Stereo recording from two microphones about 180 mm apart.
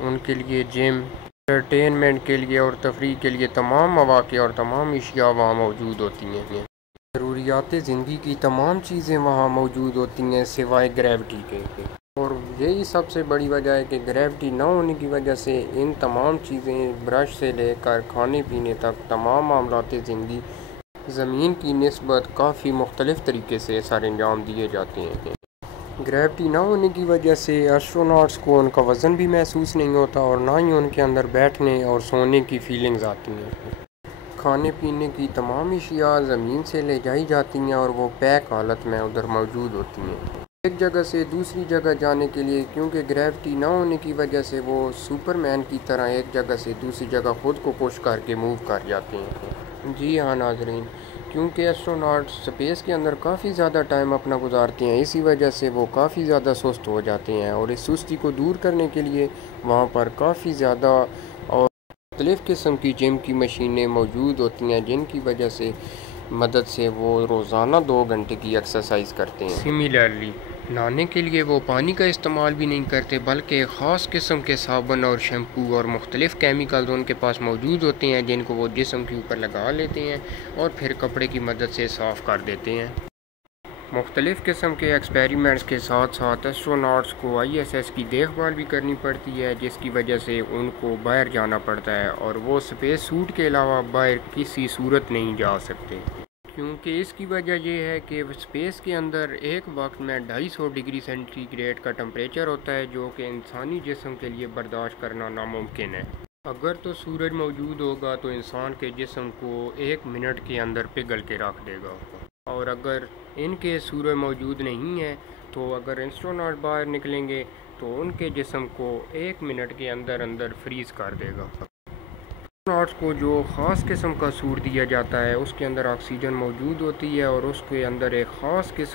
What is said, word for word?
उनके लिए gym, entertainment के लिए और तफरीह के लिए तमाम मौक़े और तमाम अशिया वहाँ मौजूद होती हैं। ज़रूरियात ज़िंदगी की तमाम चीज़ें वहाँ मौजूद होती हैं सिवाय ग्रेविटी के। और यही सबसे बड़ी वजह है कि ग्रेविटी ना होने की वजह से इन तमाम चीज़ें ब्रश से लेकर खाने पीने तक तमाम मामलात ज़िंदगी ज़मीन की निस्बत काफ़ी मुख्तलिफ़ तरीके से सर अंजाम दिए जाते हैं। ग्रेविटी ना होने की वजह से एस्ट्रोनॉट्स को उनका वज़न भी महसूस नहीं होता और ना ही उनके अंदर बैठने और सोने की फीलिंग्स आती हैं। खाने पीने की तमाम अशिया ज़मीन से ले जाई जाती हैं और वो पैक हालत में उधर मौजूद होती हैं एक जगह से दूसरी जगह जाने के लिए, क्योंकि ग्रेविटी ना होने की वजह से वो सुपरमैन की तरह एक जगह से दूसरी जगह ख़ुद को पुश करके मूव कर जाते हैं। जी हाँ नाज़रीन, क्योंकि एस्ट्रोनॉट्स स्पेस के अंदर काफ़ी ज़्यादा टाइम अपना गुजारते हैं, इसी वजह से वो काफ़ी ज़्यादा सुस्त हो जाते हैं और इस सुस्ती को दूर करने के लिए वहाँ पर काफ़ी ज़्यादा और मुख्तलिफ़ किस्म की जिम की मशीनें मौजूद होती हैं, जिनकी वजह से मदद से वो रोज़ाना दो घंटे की एक्सरसाइज करते हैं। सिमिलरली नहाने के लिए वो पानी का इस्तेमाल भी नहीं करते, बल्कि ख़ास किस्म के साबुन और शैम्पू और मुख्तलिफ़ केमिकल्स उनके पास मौजूद होते हैं, जिनको वो जिस्म के ऊपर लगा लेते हैं और फिर कपड़े की मदद से साफ़ कर देते हैं। मुख्तलिफ़ किस्म के एक्सपेरिमेंट्स के साथ साथ एस्ट्रोनॉट्स को आई एस एस की देखभाल भी करनी पड़ती है, जिसकी वजह से उनको बाहर जाना पड़ता है और वो स्पेस सूट के अलावा बाहर किसी सूरत नहीं जा सकते, क्योंकि इसकी वजह यह है कि स्पेस के अंदर एक वक्त में ढाई सौ डिग्री सेंटीग्रेड का टेम्परेचर होता है, जो कि इंसानी जिस्म के लिए बर्दाश्त करना नामुमकिन है। अगर तो सूरज मौजूद होगा तो इंसान के जिस्म को एक मिनट के अंदर पिघल के रख देगा, और अगर इनके सूरज मौजूद नहीं है तो अगर एस्ट्रोनॉट बाहर निकलेंगे तो उनके जिस्म को एक मिनट के अंदर अंदर फ्रीज़ कर देगा। एस्ट्रोनॉट्स को जो ख़ास किस्म का सूट दिया जाता है उसके अंदर ऑक्सीजन मौजूद होती है और उसके अंदर एक ख़ास किस्म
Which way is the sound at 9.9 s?
50° left (ahead or behind).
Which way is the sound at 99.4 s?
45° left (ahead or behind).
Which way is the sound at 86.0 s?
45° left (ahead or behind).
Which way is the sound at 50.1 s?
25° left (ahead or behind).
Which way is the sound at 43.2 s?
15° left (ahead or behind).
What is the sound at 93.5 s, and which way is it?
Speech, 45° left (ahead or behind).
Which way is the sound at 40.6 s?
20° left (ahead or behind).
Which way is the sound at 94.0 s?
25° left (ahead or behind).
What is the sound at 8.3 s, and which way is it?
Speech, 45° left (ahead or behind).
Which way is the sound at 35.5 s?
25° left (ahead or behind).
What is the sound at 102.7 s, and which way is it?
Speech, 25° left (ahead or behind).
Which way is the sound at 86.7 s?
30° left (ahead or behind).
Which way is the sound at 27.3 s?
55° left (ahead or behind).